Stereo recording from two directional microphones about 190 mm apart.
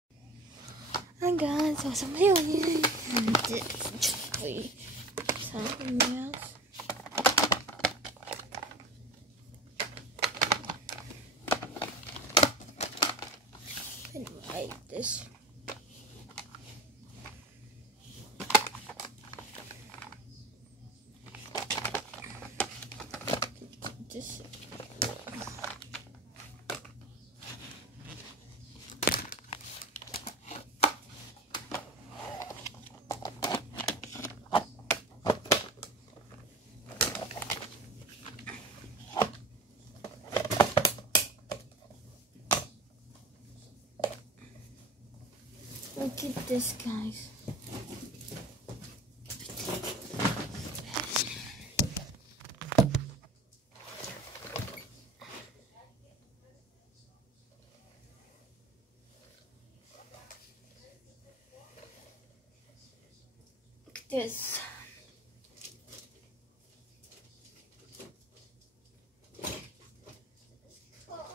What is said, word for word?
I got so some millions. Something else. And write this. This. Look at this, guys. Look at this.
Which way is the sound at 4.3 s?
10° right (ahead or behind).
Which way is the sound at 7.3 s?
15° left (ahead or behind).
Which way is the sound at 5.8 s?
25° right (ahead or behind).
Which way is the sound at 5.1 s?
10° right (ahead or behind).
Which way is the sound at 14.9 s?
5° right (ahead or behind).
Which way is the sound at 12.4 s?
30° left (ahead or behind).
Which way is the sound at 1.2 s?
5° right (ahead or behind).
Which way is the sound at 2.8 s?
25° left (ahead or behind).